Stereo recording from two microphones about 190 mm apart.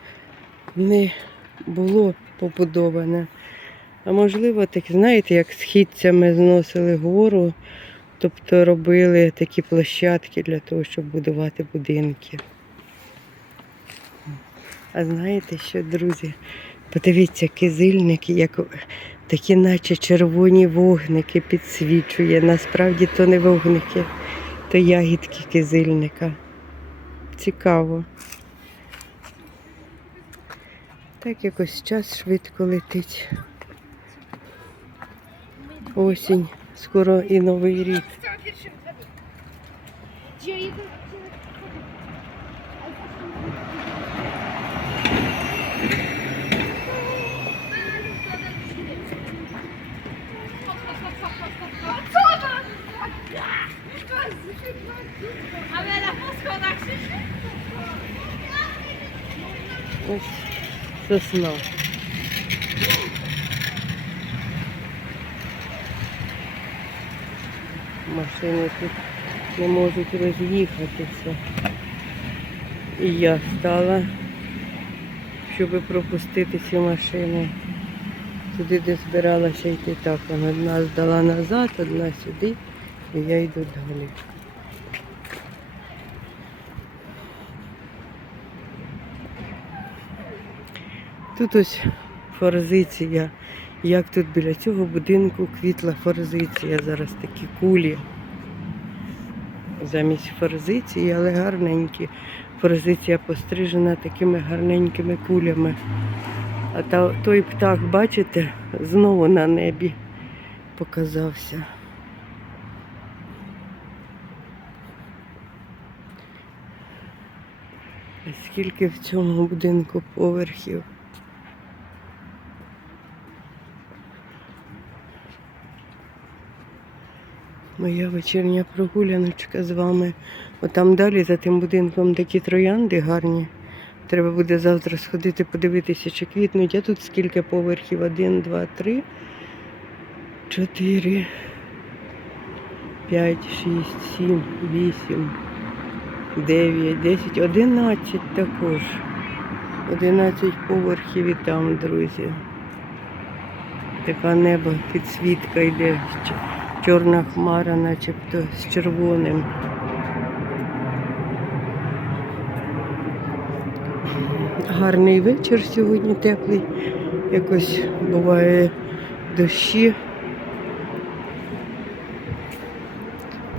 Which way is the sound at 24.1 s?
5° right (ahead or behind).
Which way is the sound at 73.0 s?
10° right (ahead or behind).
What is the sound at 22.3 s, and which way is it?
Speech, centre (ahead or behind).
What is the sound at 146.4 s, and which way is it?
Speech, 10° right (ahead or behind).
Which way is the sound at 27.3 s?
Centre (ahead or behind).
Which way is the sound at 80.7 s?
30° right (ahead or behind).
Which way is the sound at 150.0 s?
20° right (ahead or behind).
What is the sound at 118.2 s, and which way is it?
Speech, 10° right (ahead or behind).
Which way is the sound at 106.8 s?
10° right (ahead or behind).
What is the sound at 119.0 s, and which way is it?
Speech, 30° right (ahead or behind).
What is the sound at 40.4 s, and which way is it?
A woman's voice, 35° right (ahead or behind).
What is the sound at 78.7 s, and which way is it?
Speech, 25° right (ahead or behind).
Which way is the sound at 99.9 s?
5° right (ahead or behind).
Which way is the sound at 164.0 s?
15° right (ahead or behind).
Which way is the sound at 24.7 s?
5° right (ahead or behind).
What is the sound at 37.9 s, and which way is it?
Vehicle, 70° right (ahead or behind).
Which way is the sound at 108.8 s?
10° right (ahead or behind).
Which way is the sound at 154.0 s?
15° right (ahead or behind).